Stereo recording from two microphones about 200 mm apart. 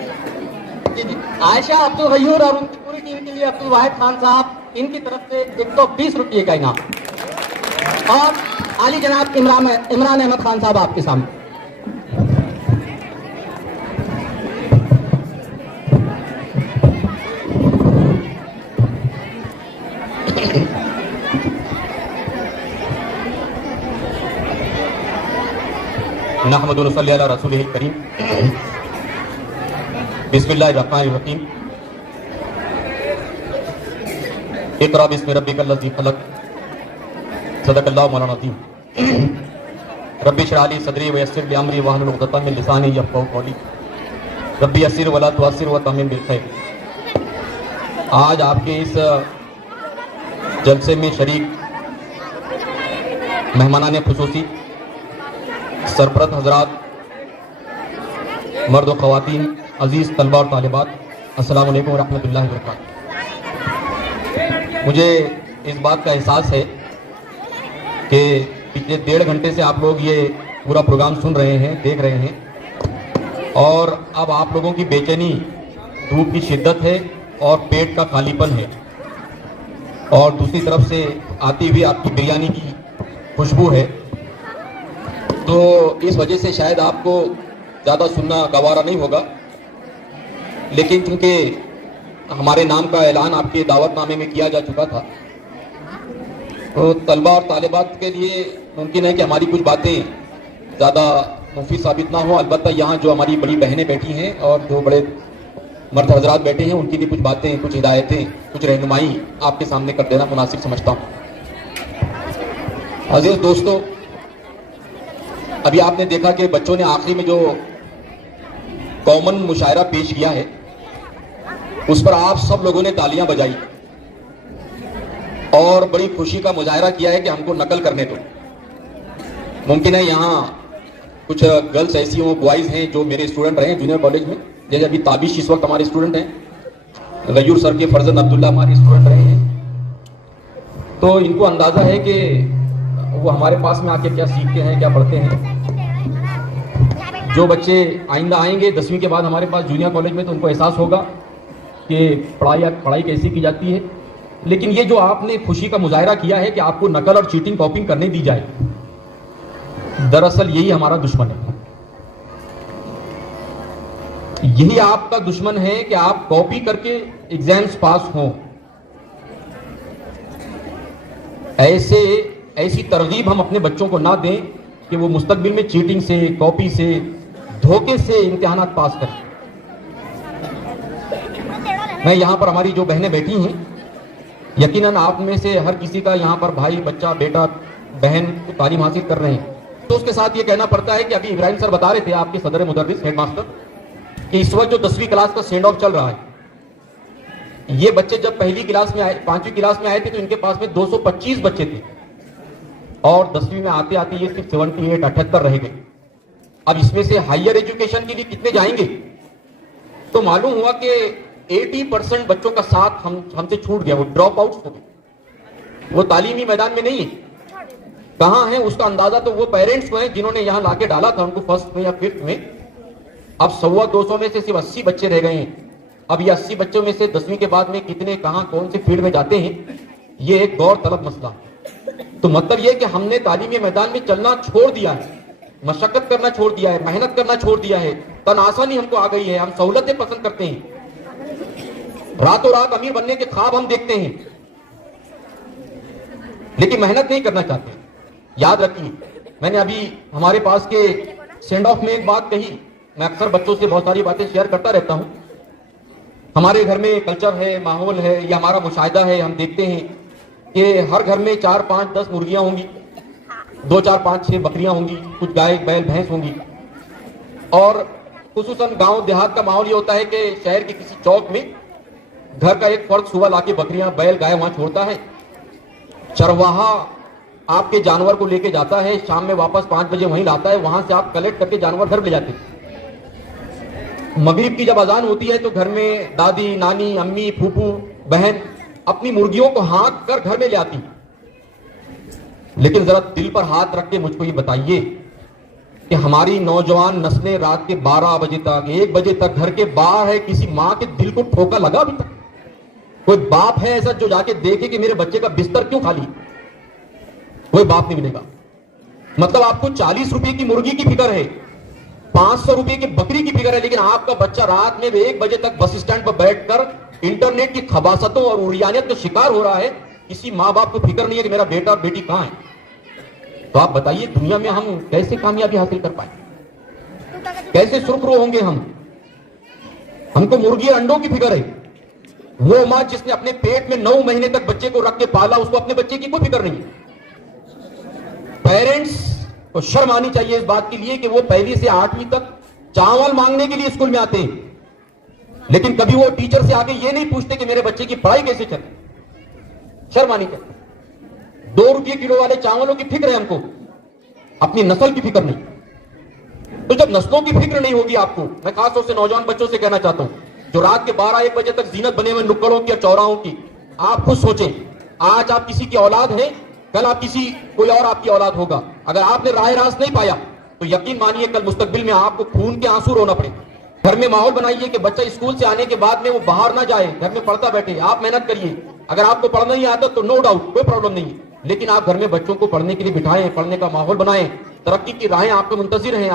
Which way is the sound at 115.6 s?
30° right (ahead or behind).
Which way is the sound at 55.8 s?
30° right (ahead or behind).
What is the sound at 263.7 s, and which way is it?
A man's voice, 30° right (ahead or behind).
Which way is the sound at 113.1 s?
30° right (ahead or behind).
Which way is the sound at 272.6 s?
30° right (ahead or behind).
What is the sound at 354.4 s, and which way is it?
Speech, 30° right (ahead or behind).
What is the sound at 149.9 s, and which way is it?
A man's voice, 30° left (ahead or behind).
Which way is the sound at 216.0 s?
30° right (ahead or behind).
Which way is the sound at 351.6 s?
30° right (ahead or behind).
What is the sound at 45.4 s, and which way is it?
A man's voice, 30° right (ahead or behind).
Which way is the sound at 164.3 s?
30° right (ahead or behind).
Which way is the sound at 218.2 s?
30° right (ahead or behind).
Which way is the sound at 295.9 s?
30° right (ahead or behind).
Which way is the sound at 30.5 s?
30° right (ahead or behind).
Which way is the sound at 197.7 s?
30° right (ahead or behind).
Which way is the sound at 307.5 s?
30° right (ahead or behind).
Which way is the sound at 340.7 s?
30° right (ahead or behind).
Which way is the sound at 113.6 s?
30° right (ahead or behind).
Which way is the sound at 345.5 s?
30° right (ahead or behind).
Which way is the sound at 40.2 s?
30° right (ahead or behind).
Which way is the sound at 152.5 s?
30° right (ahead or behind).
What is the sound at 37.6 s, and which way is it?
A man's voice, 30° right (ahead or behind).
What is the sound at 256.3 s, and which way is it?
A man's voice, 30° right (ahead or behind).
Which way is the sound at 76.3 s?
30° right (ahead or behind).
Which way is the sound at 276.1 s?
30° right (ahead or behind).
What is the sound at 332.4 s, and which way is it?
A man's voice, 30° right (ahead or behind).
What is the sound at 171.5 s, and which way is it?
A man's voice, 30° right (ahead or behind).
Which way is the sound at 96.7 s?
30° right (ahead or behind).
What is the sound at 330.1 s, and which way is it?
A man's voice, 30° right (ahead or behind).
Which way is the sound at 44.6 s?
30° right (ahead or behind).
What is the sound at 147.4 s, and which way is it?
A man's voice, 30° right (ahead or behind).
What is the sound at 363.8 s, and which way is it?
A man's voice, 30° right (ahead or behind).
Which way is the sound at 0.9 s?
30° right (ahead or behind).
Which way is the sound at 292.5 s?
30° right (ahead or behind).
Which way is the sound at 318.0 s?
30° right (ahead or behind).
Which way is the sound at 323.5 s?
30° right (ahead or behind).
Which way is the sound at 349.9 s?
30° right (ahead or behind).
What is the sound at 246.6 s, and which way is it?
A man's voice, 30° right (ahead or behind).